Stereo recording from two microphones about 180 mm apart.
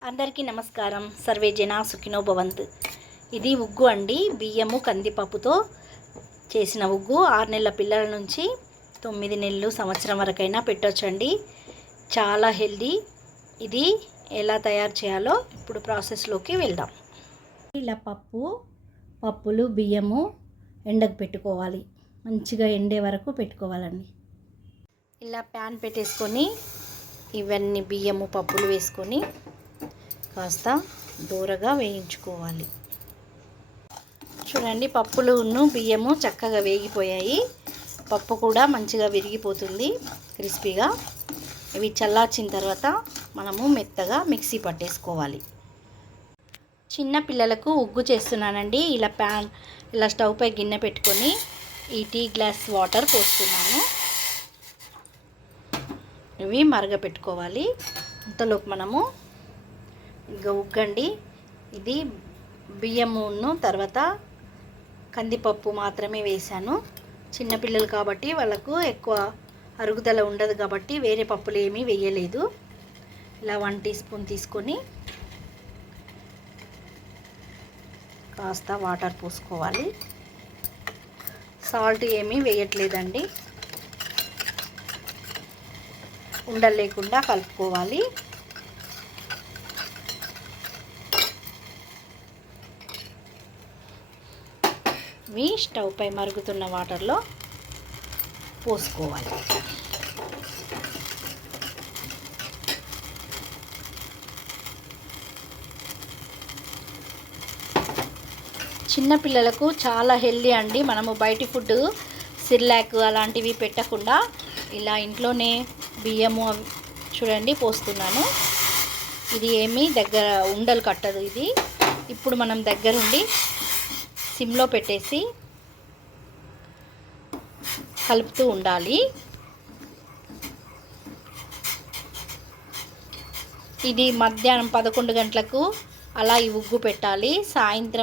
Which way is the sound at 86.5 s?
Centre (ahead or behind).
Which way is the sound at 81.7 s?
10° right (ahead or behind).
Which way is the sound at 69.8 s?
Centre (ahead or behind).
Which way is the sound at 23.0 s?
20° right (ahead or behind).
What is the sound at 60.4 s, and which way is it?
A woman's voice, centre (ahead or behind).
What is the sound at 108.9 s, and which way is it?
A woman's voice, 5° left (ahead or behind).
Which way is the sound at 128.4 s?
5° right (ahead or behind).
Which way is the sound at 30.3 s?
Centre (ahead or behind).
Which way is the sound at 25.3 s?
5° left (ahead or behind).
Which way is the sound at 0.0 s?
Centre (ahead or behind).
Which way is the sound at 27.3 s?
5° left (ahead or behind).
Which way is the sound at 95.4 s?
Centre (ahead or behind).